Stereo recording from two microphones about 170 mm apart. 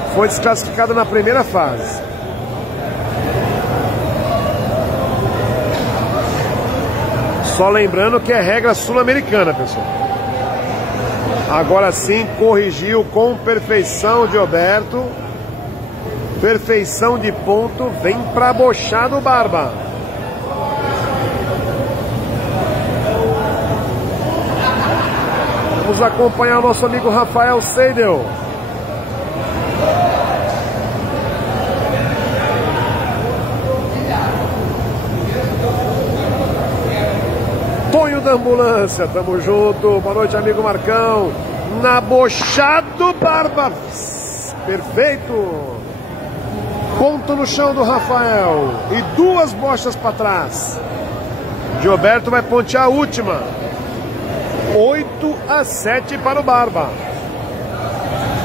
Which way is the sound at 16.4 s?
20° left (ahead or behind).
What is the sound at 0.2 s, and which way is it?
Speech, 15° left (ahead or behind).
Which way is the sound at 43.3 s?
20° left (ahead or behind).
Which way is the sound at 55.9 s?
Centre (ahead or behind).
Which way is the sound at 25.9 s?
10° left (ahead or behind).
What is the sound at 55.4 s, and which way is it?
Speech, 30° right (ahead or behind).